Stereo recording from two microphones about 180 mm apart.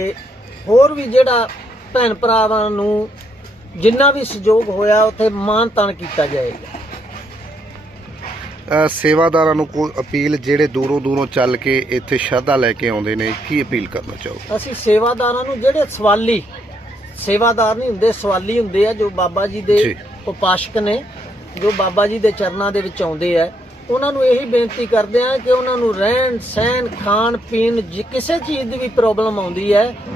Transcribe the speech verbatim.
ਹੋਰ ਵੀ ਜਿਹੜਾ ਭੈਣ ਭਰਾਵਾਂ ਨੂੰ ਜਿੰਨਾ ਵੀ ਸਹਿਯੋਗ ਹੋਇਆ ਉੱਥੇ ਮਾਣ ਤਾਣ ਕੀਤਾ ਜਾਏਗਾ। ਸੇਵਾਦਾਰਾਂ ਨੂੰ ਕੋਈ ਅਪੀਲ, ਜਿਹੜੇ ਦੂਰੋਂ ਦੂਰੋਂ ਚੱਲ ਕੇ ਇੱਥੇ ਸ਼ਰਧਾ ਲੈ ਕੇ ਆਉਂਦੇ ਨੇ, ਕੀ ਅਪੀਲ ਕਰਨਾ ਚਾਹੋਗੇ? ਅਸੀਂ ਸੇਵਾਦਾਰਾਂ ਨੂੰ, ਜਿਹੜੇ ਸਵਾਲੀ ਸੇਵਾਦਾਰ ਨਹੀਂ ਹੁੰਦੇ, ਸਵਾਲੀ ਹੁੰਦੇ ਆ, ਜੋ ਬਾਬਾ ਜੀ ਦੇ ਉਪਾਸ਼ਕ ਨੇ, ਜੋ ਬਾਬਾ ਜੀ ਦੇ ਚਰਨਾਂ ਦੇ ਵਿੱਚ ਆਉਂਦੇ ਆ, ਉਹਨਾਂ ਨੂੰ ਇਹੀ ਬੇਨਤੀ ਕਰਦੇ ਆ ਕਿ ਉਹਨਾਂ ਨੂੰ ਰਹਿਣ ਸਹਿਣ ਖਾਣ ਪੀਣ ਕਿਸੇ ਚੀਜ਼ ਦੀ ਵੀ ਪ੍ਰੋਬਲਮ ਆਉਂਦੀ ਹੈ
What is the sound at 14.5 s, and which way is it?
Speech, 10° left (ahead or behind).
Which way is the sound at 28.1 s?
5° left (ahead or behind).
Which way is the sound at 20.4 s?
10° left (ahead or behind).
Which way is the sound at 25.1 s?
35° left (ahead or behind).